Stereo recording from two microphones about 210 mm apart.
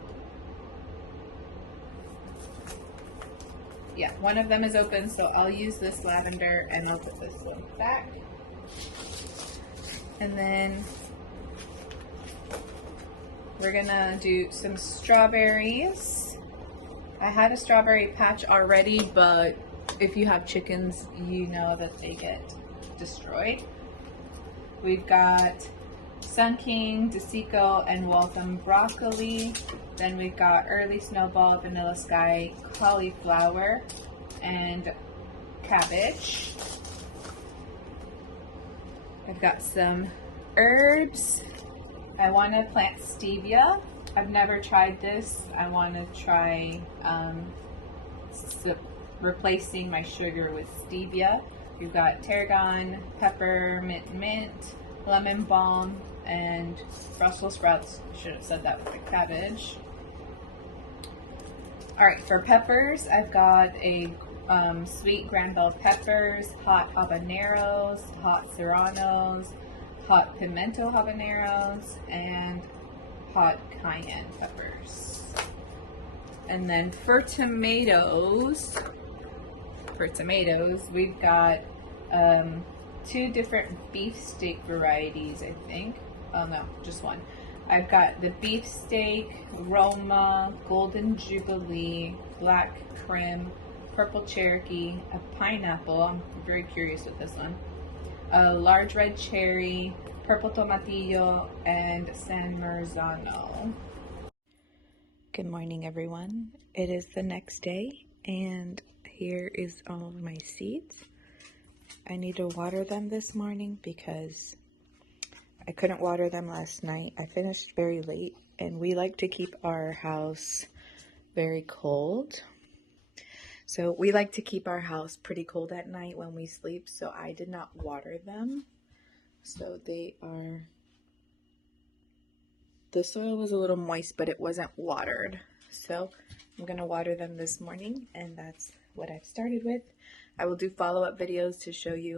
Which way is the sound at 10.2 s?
40° left (ahead or behind).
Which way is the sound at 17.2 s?
40° left (ahead or behind).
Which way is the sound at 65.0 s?
40° left (ahead or behind).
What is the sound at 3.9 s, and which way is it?
A woman's voice, 45° left (ahead or behind).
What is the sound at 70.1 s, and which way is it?
A woman's voice, 40° left (ahead or behind).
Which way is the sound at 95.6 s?
35° left (ahead or behind).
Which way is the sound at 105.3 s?
5° right (ahead or behind).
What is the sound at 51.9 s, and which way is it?
A woman's voice, 35° left (ahead or behind).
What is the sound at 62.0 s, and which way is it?
A woman's voice, 40° left (ahead or behind).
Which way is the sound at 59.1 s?
40° left (ahead or behind).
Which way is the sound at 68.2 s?
40° left (ahead or behind).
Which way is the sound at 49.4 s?
35° left (ahead or behind).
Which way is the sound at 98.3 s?
40° left (ahead or behind).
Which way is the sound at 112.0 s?
10° right (ahead or behind).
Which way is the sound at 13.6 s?
40° left (ahead or behind).